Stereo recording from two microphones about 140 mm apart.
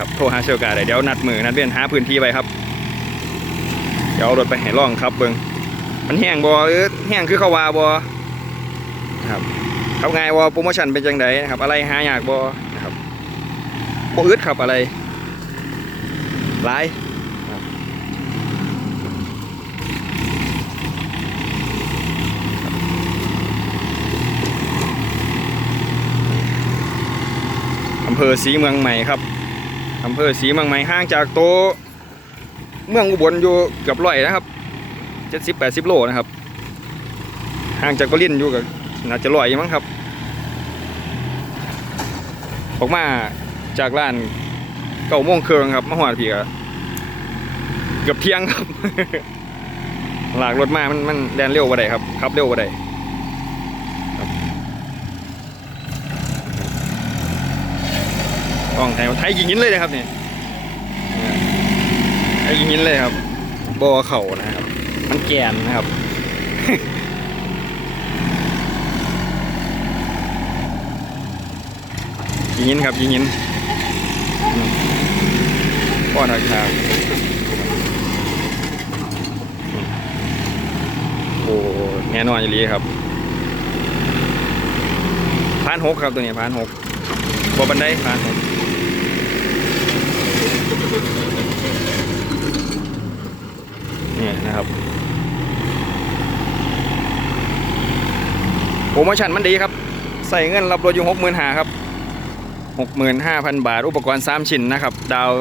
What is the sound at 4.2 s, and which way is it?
Speech, 5° left (ahead or behind).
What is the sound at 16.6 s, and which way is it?
Speech, 5° right (ahead or behind).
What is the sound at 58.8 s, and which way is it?
Speech, centre (ahead or behind).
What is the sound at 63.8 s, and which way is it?
Speech, centre (ahead or behind).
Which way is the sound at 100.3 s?
20° left (ahead or behind).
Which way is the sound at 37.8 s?
15° left (ahead or behind).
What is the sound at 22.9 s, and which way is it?
Vehicle, 10° left (ahead or behind).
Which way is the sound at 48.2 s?
10° left (ahead or behind).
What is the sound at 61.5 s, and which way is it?
Vehicle, 60° left (ahead or behind).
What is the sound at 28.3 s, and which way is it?
Speech, 15° left (ahead or behind).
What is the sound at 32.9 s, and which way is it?
Speech, 25° left (ahead or behind).